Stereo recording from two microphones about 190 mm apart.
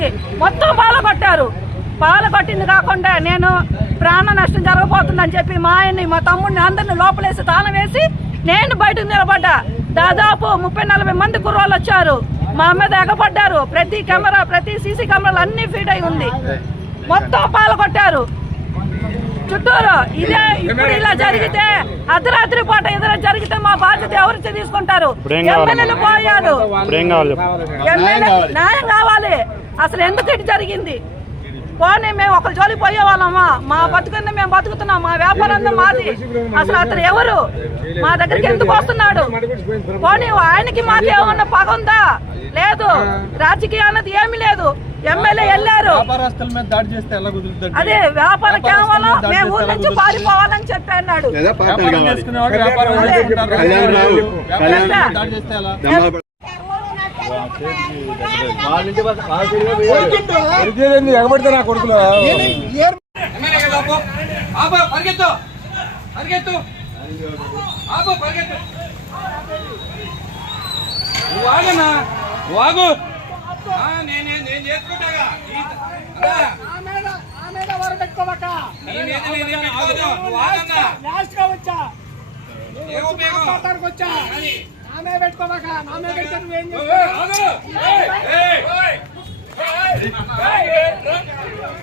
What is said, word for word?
మొత్తం పాలగొట్టారు. పాలగొట్టింది కాకుండా నేను ప్రాణ నష్టం జరగబోతుందని చెప్పి మా ఆయన్ని మా తమ్ముడిని అందరిని లోపలేసి తాళం వేసి నేను బయటకు నిలబడ్డా. దాదాపు ముప్పై నలభై మంది కుర్రోళ్ళు వచ్చారు, మా మీద ఎగబడ్డారు. ప్రతి కెమెరా ప్రతి సీసీ కెమెరాలు అన్ని ఫీడ్ అయి ఉంది. మొత్తం పాలగొట్టారు చుట్టూరు. ఇదే ఇప్పుడు ఇలా జరిగితే అర్ధరాత్రి పూట ఏదైనా జరిగితే మా బాధ్యత ఎవరికి తీసుకుంటారు? ఎమ్మెల్యేలు పోయారు. న్యాయం కావాలి. అసలు ఎందుకు ఇటు జరిగింది? పోనీ మేము ఒకరి జోలికి పోయే వాళ్ళమా? మా బతుకుంది మేము బతుకుతున్నాం, మా వ్యాపారం మాది. అసలు అతను ఎవరు? మా దగ్గరికి ఎందుకు వస్తున్నాడు? పోనీ ఆయనకి మాకు ఏమన్నా పగ ఉందా? లేదు. రాజకీయ అన్నది ఏమీ లేదు. ఎమ్మెల్యే వెళ్ళారు, అదే వ్యాపారం కేవలం మేము ఊరి నుంచి పారిపోవాలని చెప్పి అన్నాడు. ఎగబడితే నా కొడుకులు పరిగెత్తు పరిగెత్తు పరిగెత్తు వాగనా వాగు నేనే నేను చేసుకుంటాగా నామే పెట్టుకోమాక నామే పెడితే నువ్వేం చేస్తావు?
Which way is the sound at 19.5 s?
10° right (ahead or behind).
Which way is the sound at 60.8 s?
15° right (ahead or behind).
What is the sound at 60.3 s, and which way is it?
A man's voice, 30° right (ahead or behind).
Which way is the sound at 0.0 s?
5° right (ahead or behind).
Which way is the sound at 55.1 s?
20° left (ahead or behind).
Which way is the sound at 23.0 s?
5° right (ahead or behind).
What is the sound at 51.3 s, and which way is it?
Speech, 55° right (ahead or behind).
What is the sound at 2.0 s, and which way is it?
Speech, 10° right (ahead or behind).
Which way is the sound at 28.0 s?
30° left (ahead or behind).